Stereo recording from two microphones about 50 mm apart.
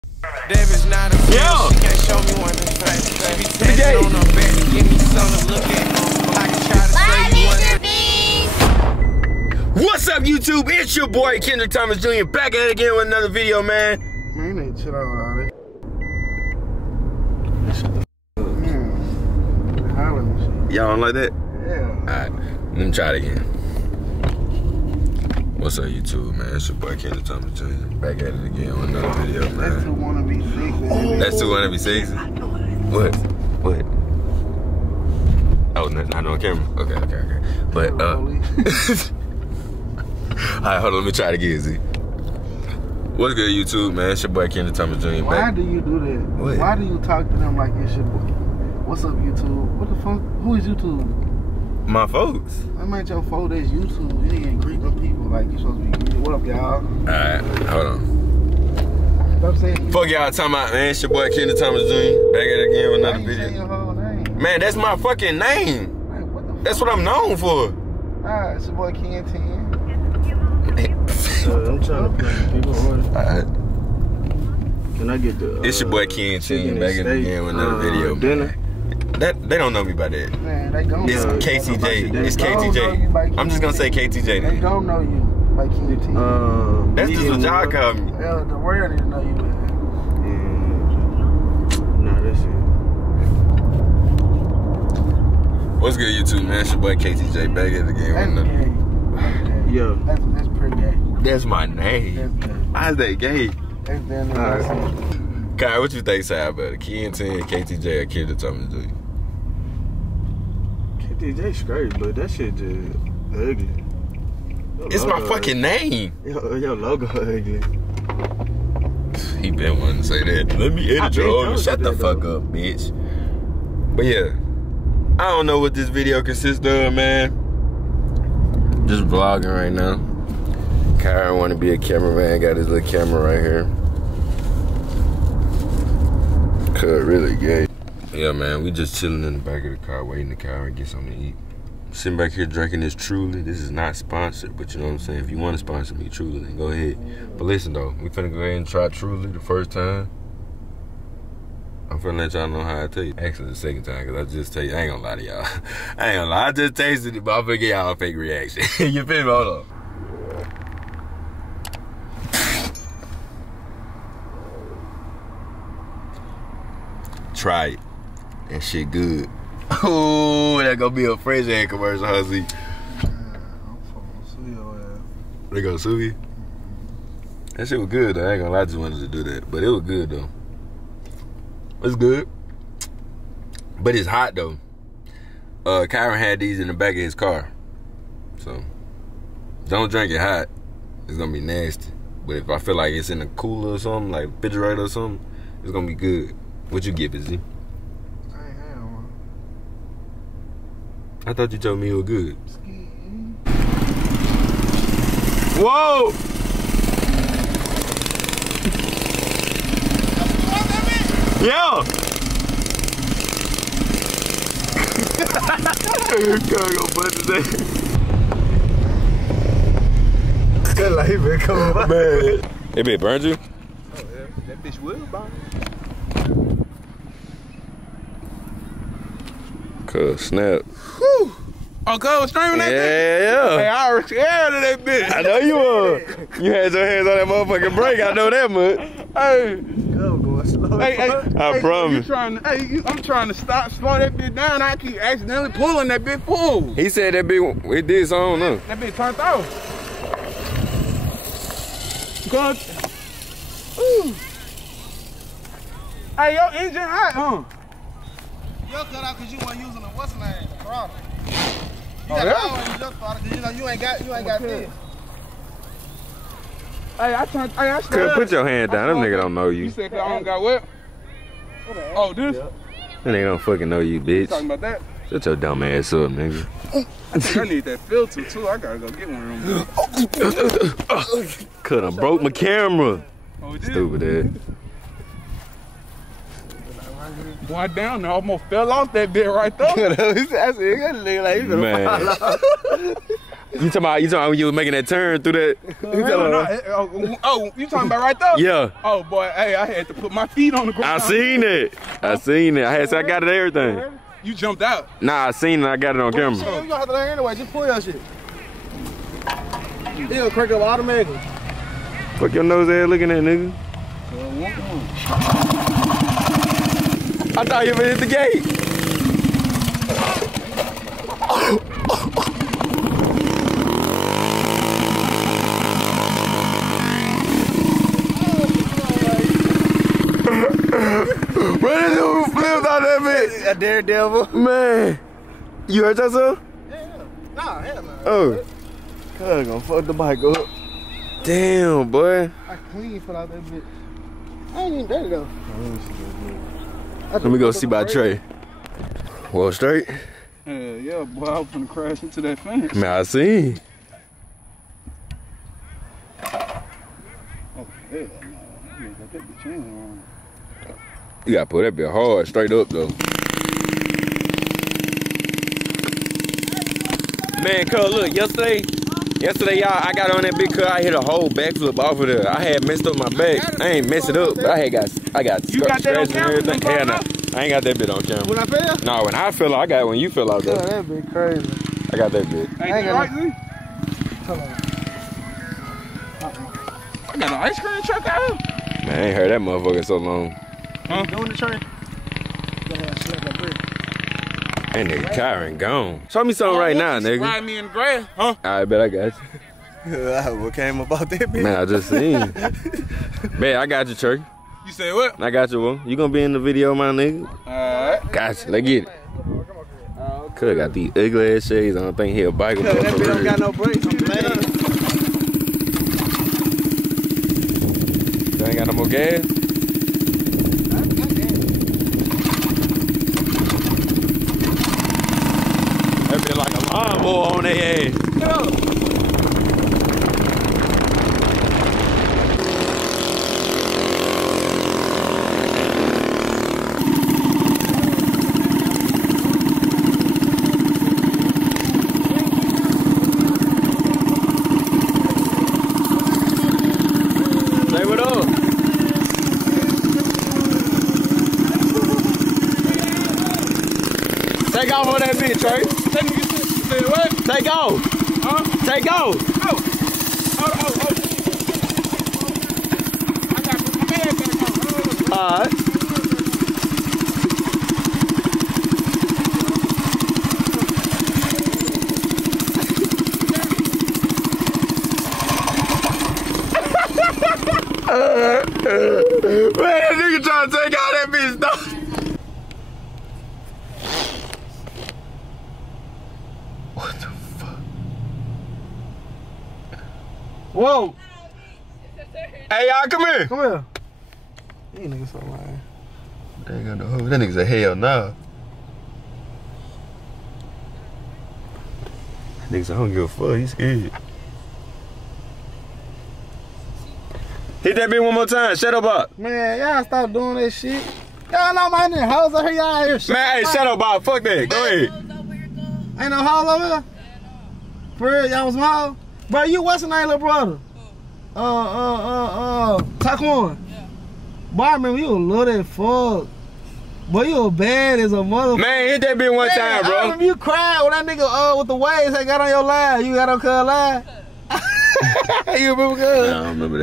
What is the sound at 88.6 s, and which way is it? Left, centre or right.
Speech, centre.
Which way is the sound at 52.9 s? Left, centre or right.
Centre.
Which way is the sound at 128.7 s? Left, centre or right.
Centre.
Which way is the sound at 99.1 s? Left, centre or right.
Centre.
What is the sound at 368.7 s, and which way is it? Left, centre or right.
Speech, centre.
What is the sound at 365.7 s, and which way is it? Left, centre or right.
Vehicle, centre.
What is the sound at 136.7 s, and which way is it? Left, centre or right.
Vehicle, right.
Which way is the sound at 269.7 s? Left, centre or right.
Centre.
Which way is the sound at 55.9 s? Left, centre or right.
Centre.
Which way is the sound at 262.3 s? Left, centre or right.
Centre.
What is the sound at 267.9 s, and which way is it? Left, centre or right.
Speech, centre.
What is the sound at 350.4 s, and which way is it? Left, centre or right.
Speech, centre.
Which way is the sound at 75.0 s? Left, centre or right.
Centre.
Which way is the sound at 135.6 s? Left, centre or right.
Centre.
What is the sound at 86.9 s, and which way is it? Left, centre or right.
Speech, left.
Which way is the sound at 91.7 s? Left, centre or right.
Centre.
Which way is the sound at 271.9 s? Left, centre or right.
Centre.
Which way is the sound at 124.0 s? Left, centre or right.
Centre.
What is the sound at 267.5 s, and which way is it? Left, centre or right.
Speech, centre.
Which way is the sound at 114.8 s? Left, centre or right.
Centre.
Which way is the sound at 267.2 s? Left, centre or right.
Centre.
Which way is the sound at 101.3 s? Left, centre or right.
Left.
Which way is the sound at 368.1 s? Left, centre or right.
Centre.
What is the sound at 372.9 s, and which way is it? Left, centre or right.
Speech, centre.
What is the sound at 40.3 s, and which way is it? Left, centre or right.
Speech, centre.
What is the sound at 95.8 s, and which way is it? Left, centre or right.
Speech, centre.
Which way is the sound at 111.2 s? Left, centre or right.
Centre.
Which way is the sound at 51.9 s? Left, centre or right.
Left.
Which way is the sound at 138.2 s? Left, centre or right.
Centre.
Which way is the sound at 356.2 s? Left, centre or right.
Centre.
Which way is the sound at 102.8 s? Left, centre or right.
Left.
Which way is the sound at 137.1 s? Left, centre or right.
Right.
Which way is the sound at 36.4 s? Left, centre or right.
Centre.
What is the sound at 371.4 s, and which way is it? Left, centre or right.
Speech, centre.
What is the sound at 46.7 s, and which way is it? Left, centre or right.
Speech, centre.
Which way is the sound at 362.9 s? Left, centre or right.
Centre.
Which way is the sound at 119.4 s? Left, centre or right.
Centre.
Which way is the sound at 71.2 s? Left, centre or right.
Centre.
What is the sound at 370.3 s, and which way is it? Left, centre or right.
Speech, centre.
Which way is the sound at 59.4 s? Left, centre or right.
Centre.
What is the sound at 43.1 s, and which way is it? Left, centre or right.
Speech, centre.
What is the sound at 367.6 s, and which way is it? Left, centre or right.
Speech, centre.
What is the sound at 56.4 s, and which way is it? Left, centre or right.
Speech, centre.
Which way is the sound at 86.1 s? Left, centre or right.
Centre.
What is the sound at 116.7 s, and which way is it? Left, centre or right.
Speech, centre.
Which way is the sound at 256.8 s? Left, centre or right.
Left.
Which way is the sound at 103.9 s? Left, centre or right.
Centre.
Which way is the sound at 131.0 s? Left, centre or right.
Right.